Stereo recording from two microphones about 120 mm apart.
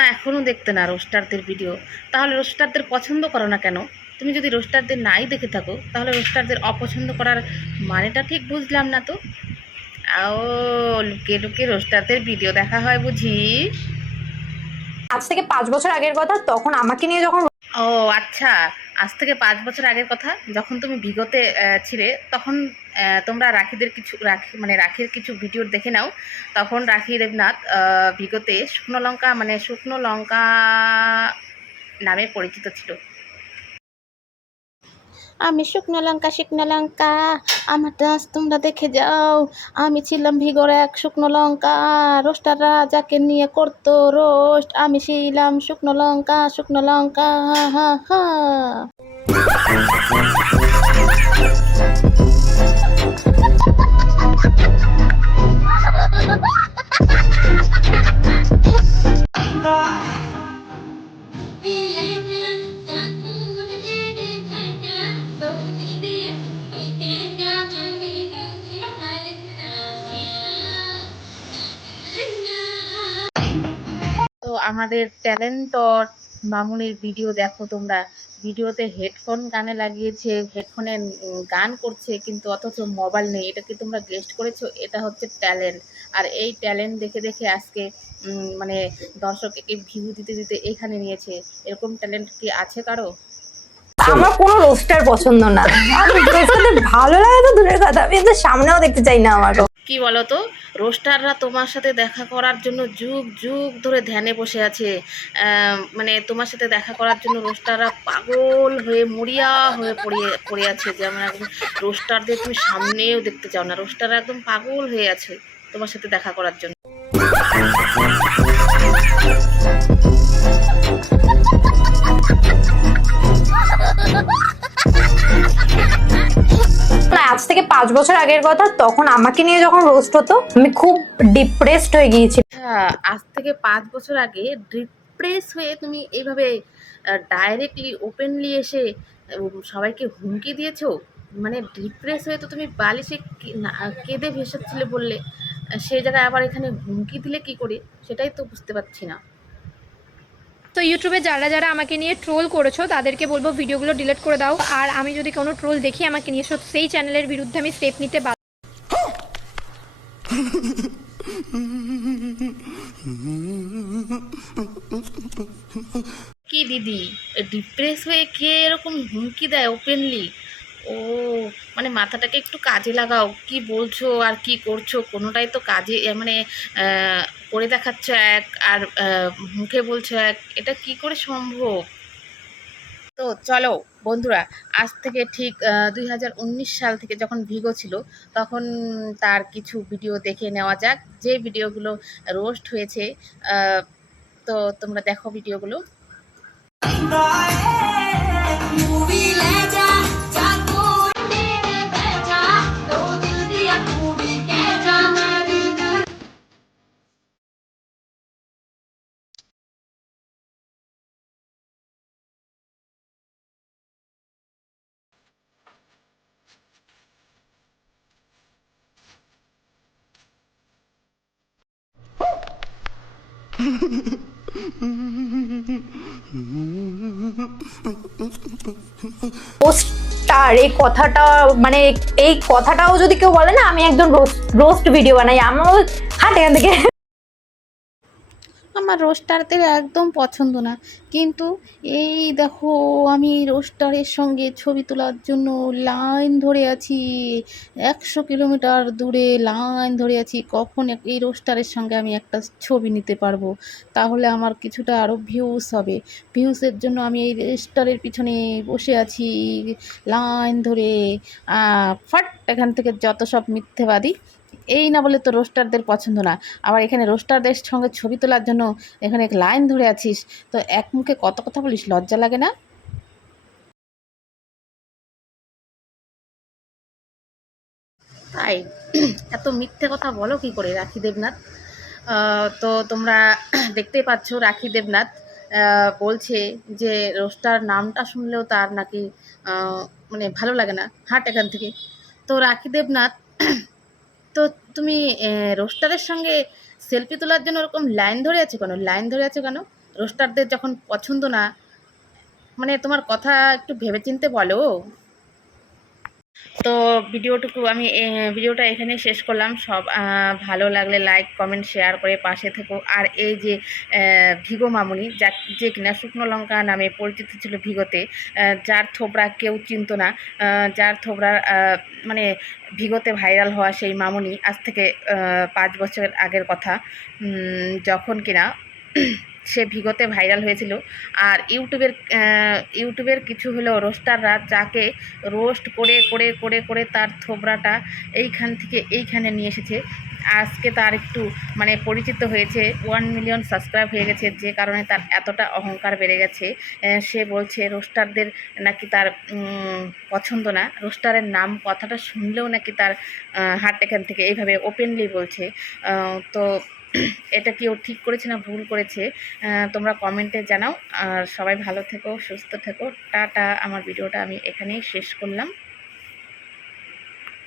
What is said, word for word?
এখনও দেখতে না রোস্টারদের ভিডিও, তাহলে রোস্টারদের পছন্দ করো না কেন? তুমি যদি রোস্টারদের নাই দেখে থাকো তাহলে রোস্টারদের অপছন্দ করার মানেটা ঠিক বুঝলাম না তো। ও লুকিয়ে লুকিয়ে রোস্টারদের ভিডিও দেখা হয় বুঝি। আজ থেকে পাঁচ বছর আগের কথা, তখন আমাকে নিয়ে যখন ও আচ্ছা আজ থেকে পাঁচ বছর আগের কথা, যখন তুমি বিগতে ছিলে তখন তোমরা রাখিদের কিছু রাখি মানে রাখির কিছু ভিডিও দেখে নাও। তখন রাখি দেবনাথ বিগতে শুকনো লঙ্কা মানে শুকনো লঙ্কা নামে পরিচিত ছিল। আমি শুকনো লঙ্কা শুকনো লঙ্কা আমার ডান্স তোমরা দেখে যাও, আমি ছিলাম ভিগর এক শুকনো লঙ্কা, রোস্টাররা যাকে নিয়ে করতো রোস্ট, আমি ছিলাম শুকনো লঙ্কা শুকনো লঙ্কা। হা হা আমাদের ট্যালেন্টর মামুনির ভিডিও দেখো তোমরা। ভিডিওতে হেডফোন গানে লাগিয়েছে, হেডফোনে গান করছে, কিন্তু অথচ মোবাইল নেই। এটা কি তোমরা গেস্ট করেছো? এটা হচ্ছে ট্যালেন্ট। আর এই ট্যালেন্ট দেখে দেখে আজকে মানে দর্শককে ভিউ দিতে দিতে এখানে নিয়েছে। এরকম ট্যালেন্ট কি আছে কারো? আমার কোনো রোস্টার পছন্দ না, ভালো লাগে তো দূরের কথা, আমি তো সামনেও দেখতে চাই না। আমার কি বলো তো, রোস্টাররা তোমার সাথে দেখা করার জন্য যুগ যুগ ধরে ধ্যানে বসে আছে। মানে তোমার সাথে দেখা করার জন্য রোস্টাররা পাগল হয়ে মরিয়া হয়ে পড়ে পড়ে আছে। যেমন একদম রোস্টারদের তুমি সামনেও দেখতে চাও না, রোস্টাররা একদম পাগল হয়ে আছে তোমার সাথে দেখা করার জন্য। আজ থেকে পাঁচ বছর আগের কথা, তখন আমাকে নিয়ে যখন রোস্ট হতো আমি খুব ডিপ্রেসড হয়ে গিয়েছি। আজ থেকে পাঁচ বছর আগে ডিপ্রেস হয়ে তুমি এইভাবে ডাইরেক্টলি ওপেনলি এসে সবাইকে হুমকি দিয়েছো? মানে ডিপ্রেস হয়ে তো তুমি বালিশে কেঁদে ভেসেছিলে বললে, সেই জায়গায় আবার এখানে হুমকি দিলে কি করে, সেটাই তো বুঝতে পারছি না। তো ইউটিউবে যারা যারা আমাকে নিয়ে ট্রোল করেছো তাদেরকে বলবো ভিডিওগুলো ডিলিট করে দাও। আর আমি যদি কোনো ট্রোল দেখি আমাকে নিয়ে সেই চ্যানেলের বিরুদ্ধে আমি স্টেপ নিতে বাধ্য। কি দিদি ডিপ্রেস হয়ে কে এরকম হুমকি দেয় ওপেনলি? ও মানে মাথাটাকে একটু কাজে লাগাও, কি বলছো আর কি করছো কোনোটাই তো কাজে মানে করে দেখাচ্ছ এক আর মুখে বলছো এক, এটা কি করে সম্ভব? তো চলো বন্ধুরা, আজ থেকে ঠিক দুই হাজার উনিশ সাল থেকে যখন ভিগো ছিল তখন তার কিছু ভিডিও দেখে নেওয়া যাক, যে ভিডিওগুলো রোস্ট হয়েছে। তো তোমরা দেখো ভিডিওগুলো। রোস্টার এই কথাটা মানে এই কথাটাও যদি কেউ বলে না আমি একদম রোস্ট রোস্ট ভিডিও বানাই আমার হাট এখান থেকে। আমার রোস্টারদের একদম পছন্দ না, কিন্তু এই দেখো আমি রোস্টারের সঙ্গে ছবি তোলার জন্য লাইন ধরে আছি, একশো কিলোমিটার দূরে লাইন ধরে আছি কখন এই রোস্টারের সঙ্গে আমি একটা ছবি নিতে পারবো, তাহলে আমার কিছুটা আরও ভিউস হবে। ভিউসের জন্য আমি এই রোস্টারের পিছনে বসে আছি লাইন ধরে। ফাট এখান থেকে যত সব মিথ্যেবাদী, এই না বলে তো রোস্টারদের পছন্দ না, আবার এখানে রোস্টারদের সঙ্গে ছবি তোলার জন্য এখানে লাইন ধরে আছিস, তো এক মুখে কত কথা বলিস, লজ্জা লাগে না? তাই এত মিথ্যে কথা বলো কি করে রাখি দেবনাথ? তো তোমরা দেখতেই পাচ্ছ রাখি দেবনাথ বলছে যে রোস্টার নামটা শুনলেও তার নাকি মানে ভালো লাগে না, হাট এখান থেকে। তো রাখি দেবনাথ, তো তুমি রোস্টারের সঙ্গে সেলফি তোলার জন্য ওরকম লাইন ধরে আছো কেন? লাইন ধরে আছো কেন? রোস্টারদের যখন পছন্দ না, মানে তোমার কথা একটু ভেবেচিন্তে বলো। তো ভিডিওটুকু আমি ভিডিওটা এখানে শেষ করলাম। সব ভালো লাগলে লাইক কমেন্ট শেয়ার করে পাশে থেকো। আর এই যে ভিগো মামুনি, যা যে কিনা শুকনো লঙ্কা নামে পরিচিত ছিল ভিগোতে, যার থোবরা কেউ চিনত না, যার থোবরা মানে ভিগোতে ভাইরাল হওয়া সেই মামুনি, আজ থেকে পাঁচ বছর আগের কথা, যখন কিনা সে ভিগোতে ভাইরাল হয়েছিল। আর ইউটিউবের ইউটিউবের কিছু হলো রোস্টাররা যাকে রোস্ট করে করে করে করে তার থোবরাটা এইখান থেকে এইখানে নিয়ে এসেছে। আজকে তার একটু মানে পরিচিত হয়েছে, ওয়ান মিলিয়ন সাবস্ক্রাইব হয়ে গেছে, যে কারণে তার এতটা অহংকার বেড়ে গেছে। সে বলছে রোস্টারদের নাকি তার পছন্দ না, রোস্টারের নাম কথাটা শুনলেও নাকি তার হার্ট এখান থেকে, এইভাবে ওপেনলি বলছে। তো এটা কি ও ঠিক করেছে না ভুল করেছে তোমরা কমেন্টে জানাও। আর সবাই ভালো থেকো, সুস্থ থেকো, টাটা। আমার ভিডিওটা আমি এখানেই শেষ করলাম।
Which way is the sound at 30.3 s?
20° right (ahead or behind).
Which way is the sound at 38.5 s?
20° left (ahead or behind).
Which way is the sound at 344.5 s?
20° right (ahead or behind).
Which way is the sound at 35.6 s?
20° left (ahead or behind).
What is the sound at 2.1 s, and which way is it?
Speech, 10° right (ahead or behind).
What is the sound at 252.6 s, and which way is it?
Speech, 25° left (ahead or behind).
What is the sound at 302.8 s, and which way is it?
Speech, 20° right (ahead or behind).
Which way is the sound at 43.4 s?
15° left (ahead or behind).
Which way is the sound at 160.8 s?
Centre (ahead or behind).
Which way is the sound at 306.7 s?
15° right (ahead or behind).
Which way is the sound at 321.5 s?
25° right (ahead or behind).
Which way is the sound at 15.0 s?
Centre (ahead or behind).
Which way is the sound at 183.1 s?
10° right (ahead or behind).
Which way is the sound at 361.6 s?
20° left (ahead or behind).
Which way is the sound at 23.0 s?
20° right (ahead or behind).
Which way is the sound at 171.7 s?
Centre (ahead or behind).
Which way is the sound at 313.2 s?
20° right (ahead or behind).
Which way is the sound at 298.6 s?
20° right (ahead or behind).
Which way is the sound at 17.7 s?
25° right (ahead or behind).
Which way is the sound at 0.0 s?
10° right (ahead or behind).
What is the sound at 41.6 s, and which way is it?
Child singing, 20° left (ahead or behind).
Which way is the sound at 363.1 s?
20° right (ahead or behind).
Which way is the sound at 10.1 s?
5° right (ahead or behind).